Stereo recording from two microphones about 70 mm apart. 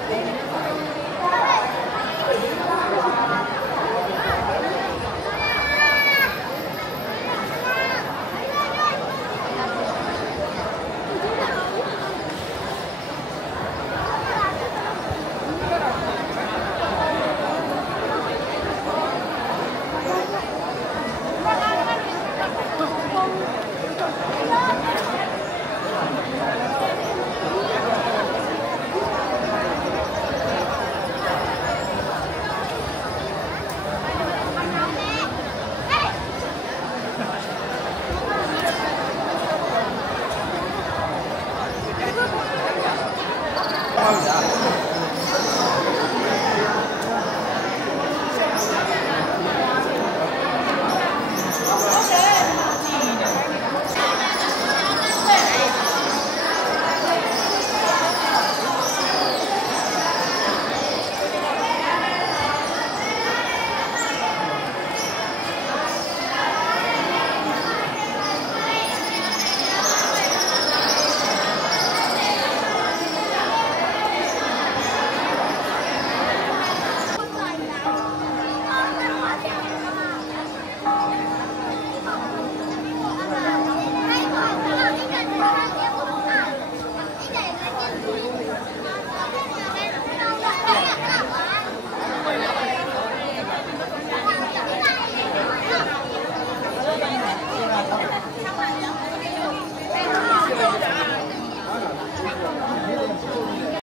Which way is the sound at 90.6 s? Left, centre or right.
Right.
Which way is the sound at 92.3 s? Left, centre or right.
Centre.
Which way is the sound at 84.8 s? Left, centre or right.
Right.